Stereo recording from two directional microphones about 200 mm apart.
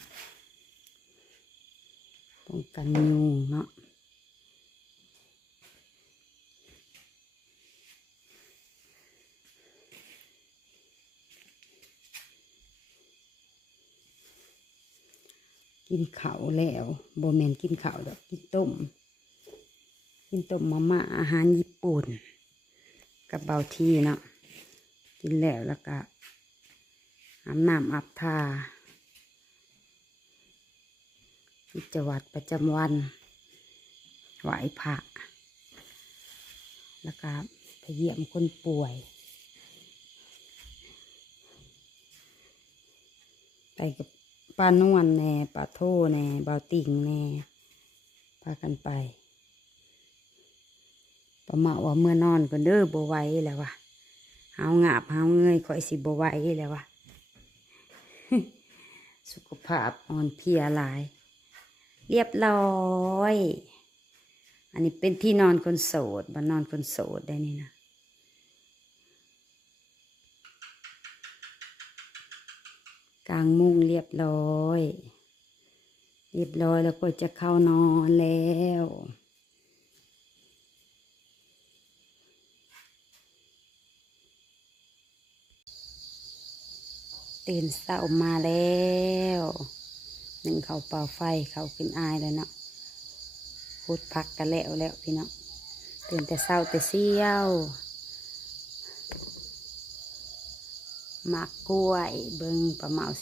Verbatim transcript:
ป้องกันยุงเนาะกินข้าวแล้วโบแมนกินข้าวดอกกินต้มกินต้มมาม่าอาหารญี่ปุ่นกับเบาทีเนาะกินแล้วแล้วก็อาบน้ำอาบท่ากิจวัตรประจำวันไหว้พระแล้วก็ไปเยี่ยมคนป่วยไปกับป้านวลแน่ป้าโทแน่เบาติ่งแน่พากันไปประมาณว่าเมื่อนอนก็เด้อบ่ไหวแล้ววะหาวงาบหาวเงยค่อยสิบ่ไหวแล้ววะ สุขภาพอ่อนเพลียหลายเรียบร้อยอันนี้เป็นที่นอนคนโสดบ้านนอนคนโสดได้นี่นะกลางมุ้งเรียบร้อยเรียบร้อยแล้วก็จะเข้านอนแล้วตื่นเช้ามาแล้วหนึ่งเขาเป่าไฟเขาขึ้นอายเลยเนาะพูดพักกันแล้วแล้วพี่เนาะตื่นแต่เช้าแต่เสี้ยวหมากกล้วยเบิ่งปลาเมา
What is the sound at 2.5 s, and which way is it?
Insect, 25° left (ahead or behind).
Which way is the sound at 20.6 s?
30° left (ahead or behind).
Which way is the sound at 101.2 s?
5° left (ahead or behind).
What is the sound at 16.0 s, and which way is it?
Speech, 35° left (ahead or behind).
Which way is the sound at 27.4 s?
10° left (ahead or behind).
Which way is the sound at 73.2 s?
25° left (ahead or behind).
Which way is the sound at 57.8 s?
10° left (ahead or behind).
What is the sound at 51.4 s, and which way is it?
Speech, 30° left (ahead or behind).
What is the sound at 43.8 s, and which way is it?
Speech, 30° left (ahead or behind).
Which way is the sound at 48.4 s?
40° left (ahead or behind).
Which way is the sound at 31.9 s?
10° left (ahead or behind).